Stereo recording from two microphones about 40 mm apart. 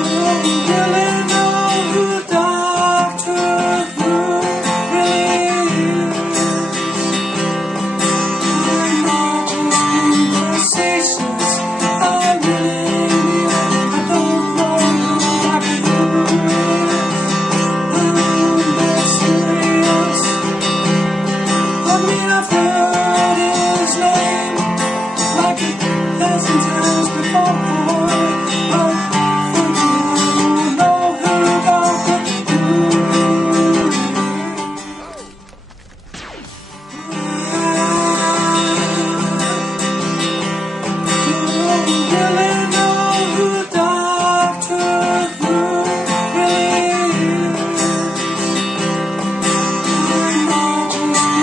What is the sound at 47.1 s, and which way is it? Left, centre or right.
Music, centre.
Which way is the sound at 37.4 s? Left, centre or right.
Right.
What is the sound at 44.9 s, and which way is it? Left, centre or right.
Music, centre.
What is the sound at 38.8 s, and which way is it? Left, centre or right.
Music, right.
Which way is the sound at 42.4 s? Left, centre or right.
Centre.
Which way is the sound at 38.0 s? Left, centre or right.
Right.